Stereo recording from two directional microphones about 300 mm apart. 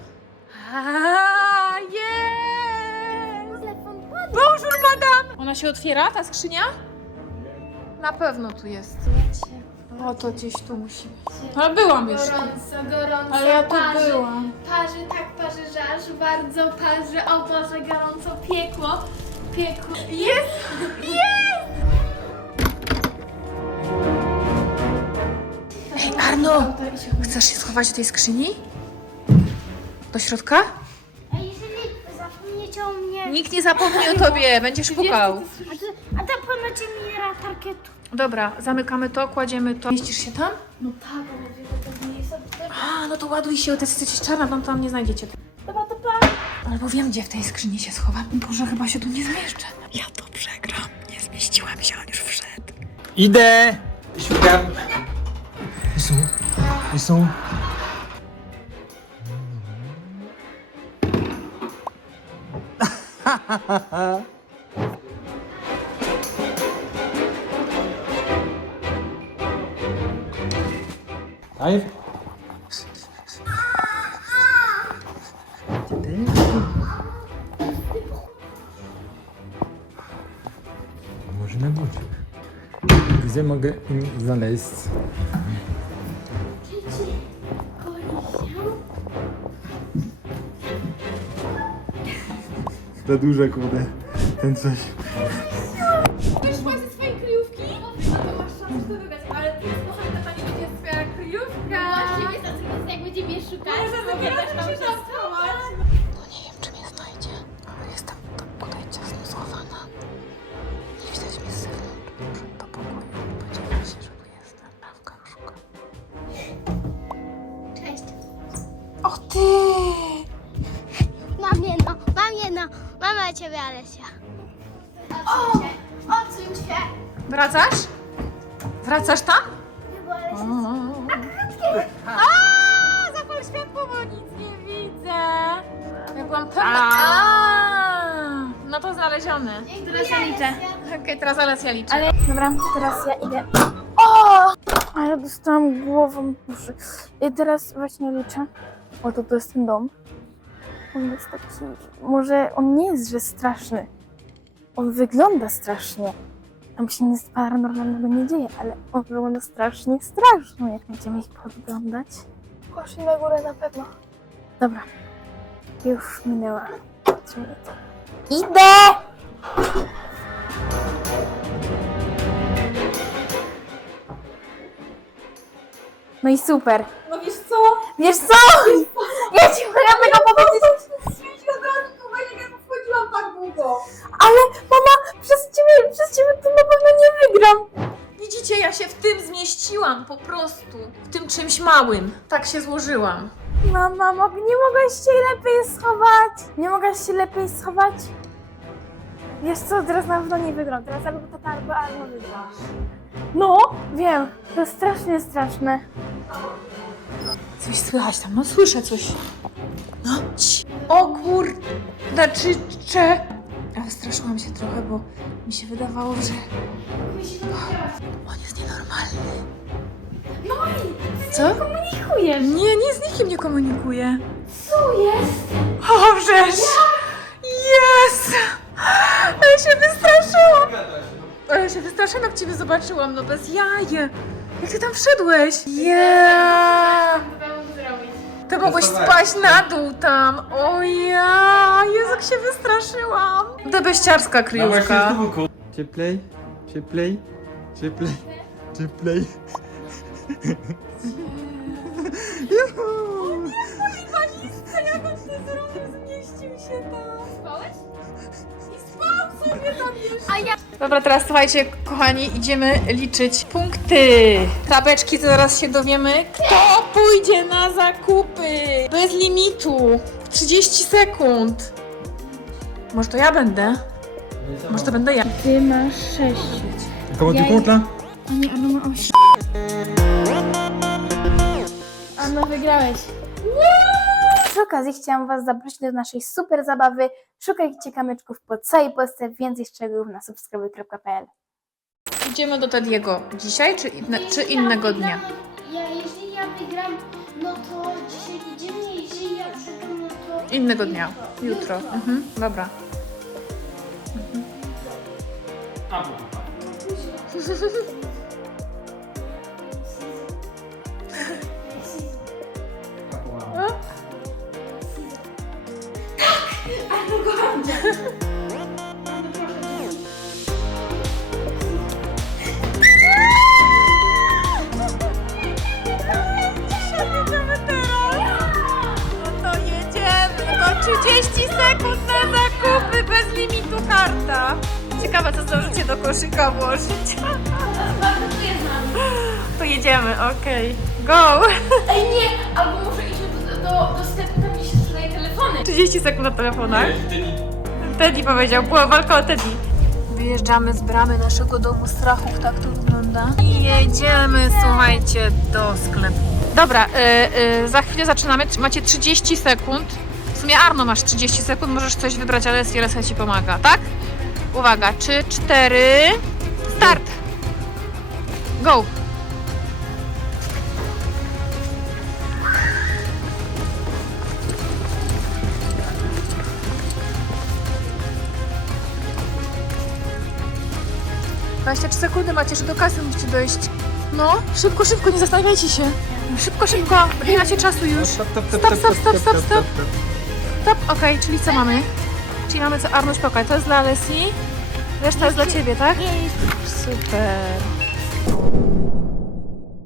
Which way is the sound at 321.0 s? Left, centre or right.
Centre.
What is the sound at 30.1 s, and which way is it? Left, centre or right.
A woman's voice, centre.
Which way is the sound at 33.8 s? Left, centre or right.
Left.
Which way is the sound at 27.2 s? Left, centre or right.
Centre.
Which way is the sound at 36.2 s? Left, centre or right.
Centre.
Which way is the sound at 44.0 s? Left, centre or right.
Centre.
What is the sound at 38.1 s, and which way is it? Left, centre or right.
A woman's voice, centre.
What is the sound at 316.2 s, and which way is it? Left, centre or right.
Music, left.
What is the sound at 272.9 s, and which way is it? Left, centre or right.
A woman's voice, centre.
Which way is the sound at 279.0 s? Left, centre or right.
Centre.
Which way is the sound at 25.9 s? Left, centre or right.
Centre.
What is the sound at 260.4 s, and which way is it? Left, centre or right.
A woman's voice, centre.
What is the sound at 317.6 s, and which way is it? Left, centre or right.
Music, centre.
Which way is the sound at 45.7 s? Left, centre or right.
Centre.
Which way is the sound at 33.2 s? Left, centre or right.
Centre.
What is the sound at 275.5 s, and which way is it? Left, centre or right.
Speech, left.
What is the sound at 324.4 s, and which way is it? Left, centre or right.
Music, centre.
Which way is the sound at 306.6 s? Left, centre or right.
Centre.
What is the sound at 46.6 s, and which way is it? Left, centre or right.
Speech, centre.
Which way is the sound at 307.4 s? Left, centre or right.
Centre.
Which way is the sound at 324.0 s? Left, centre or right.
Centre.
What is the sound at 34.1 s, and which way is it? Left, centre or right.
A woman's voice, centre.